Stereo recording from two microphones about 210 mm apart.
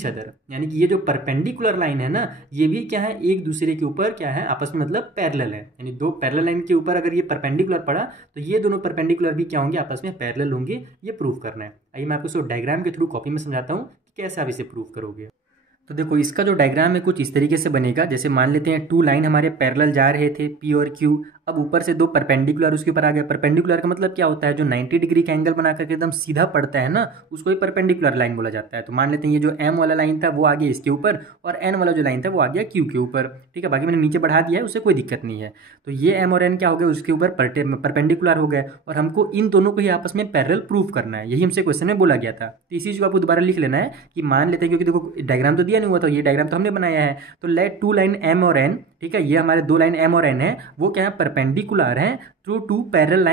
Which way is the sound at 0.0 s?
35° right (ahead or behind).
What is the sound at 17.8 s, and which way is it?
Speech, 45° right (ahead or behind).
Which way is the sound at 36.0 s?
45° right (ahead or behind).